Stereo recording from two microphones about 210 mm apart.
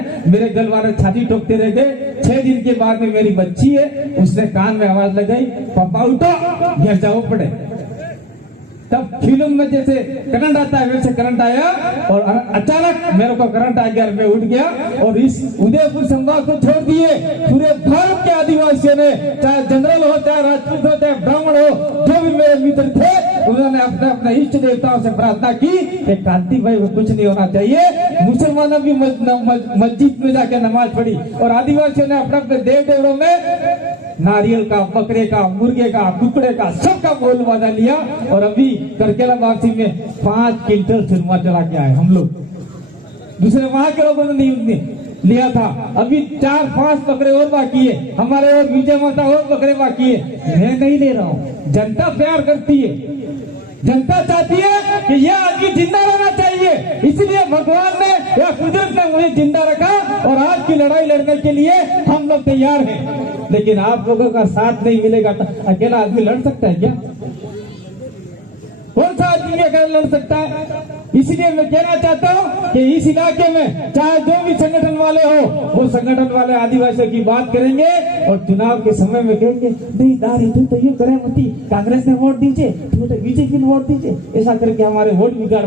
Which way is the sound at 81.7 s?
45° right (ahead or behind).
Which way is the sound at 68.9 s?
45° right (ahead or behind).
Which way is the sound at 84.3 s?
45° right (ahead or behind).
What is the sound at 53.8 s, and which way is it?
A man's voice, 50° right (ahead or behind).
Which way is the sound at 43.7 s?
50° right (ahead or behind).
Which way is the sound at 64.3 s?
45° right (ahead or behind).